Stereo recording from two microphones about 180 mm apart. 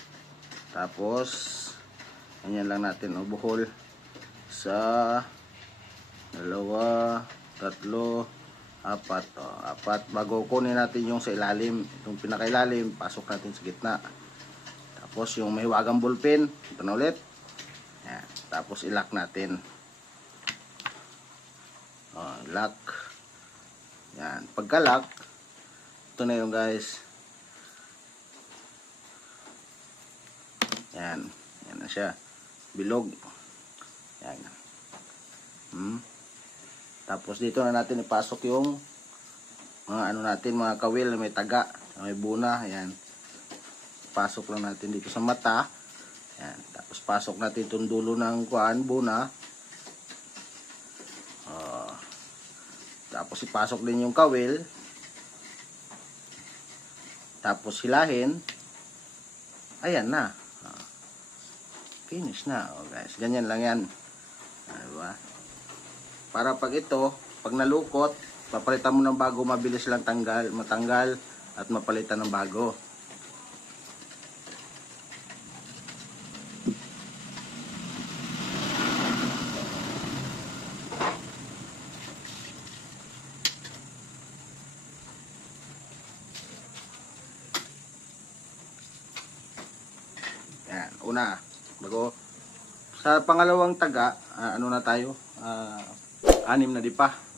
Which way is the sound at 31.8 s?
Centre (ahead or behind).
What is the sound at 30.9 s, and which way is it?
Typing, centre (ahead or behind).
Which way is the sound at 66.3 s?
5° left (ahead or behind).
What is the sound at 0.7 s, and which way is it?
Speech, 5° left (ahead or behind).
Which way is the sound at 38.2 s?
20° right (ahead or behind).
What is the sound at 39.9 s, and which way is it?
Speech, 5° left (ahead or behind).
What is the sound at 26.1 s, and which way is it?
Speech, centre (ahead or behind).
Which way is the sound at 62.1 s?
Centre (ahead or behind).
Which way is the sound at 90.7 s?
5° left (ahead or behind).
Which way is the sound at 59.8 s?
5° left (ahead or behind).